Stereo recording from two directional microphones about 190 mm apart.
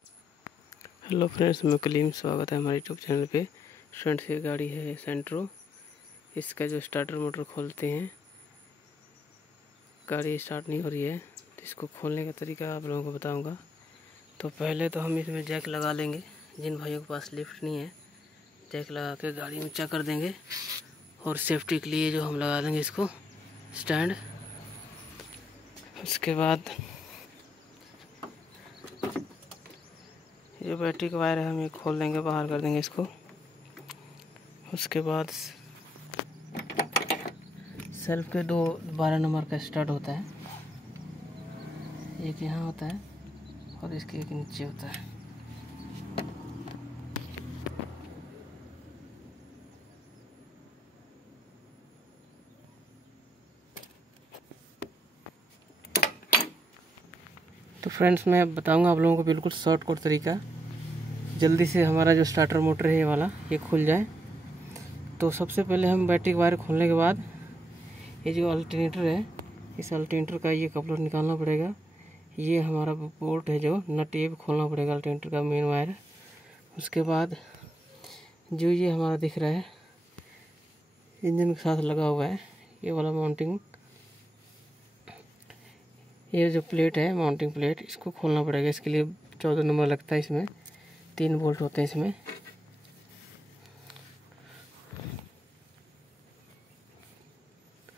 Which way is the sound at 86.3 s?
5° left (ahead or behind).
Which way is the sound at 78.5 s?
5° left (ahead or behind).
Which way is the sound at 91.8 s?
Centre (ahead or behind).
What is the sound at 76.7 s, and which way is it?
Speech, 5° right (ahead or behind).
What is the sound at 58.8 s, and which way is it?
Speech, 10° right (ahead or behind).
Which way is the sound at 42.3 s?
Centre (ahead or behind).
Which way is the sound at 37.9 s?
10° left (ahead or behind).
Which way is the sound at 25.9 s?
5° left (ahead or behind).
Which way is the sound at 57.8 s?
15° right (ahead or behind).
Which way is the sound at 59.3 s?
25° right (ahead or behind).